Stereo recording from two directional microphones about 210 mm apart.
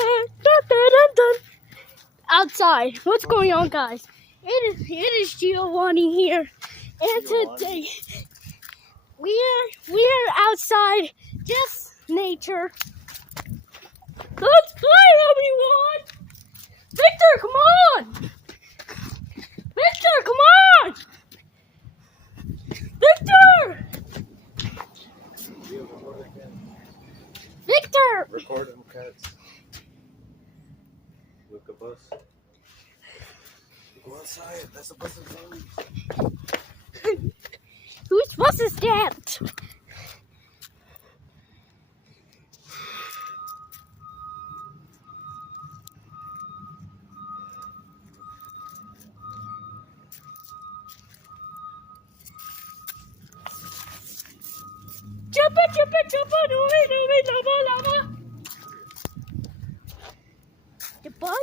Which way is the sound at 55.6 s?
25° left (ahead or behind).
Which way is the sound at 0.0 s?
25° left (ahead or behind).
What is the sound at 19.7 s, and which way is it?
Speech, 25° left (ahead or behind).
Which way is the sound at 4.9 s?
45° left (ahead or behind).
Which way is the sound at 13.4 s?
Centre (ahead or behind).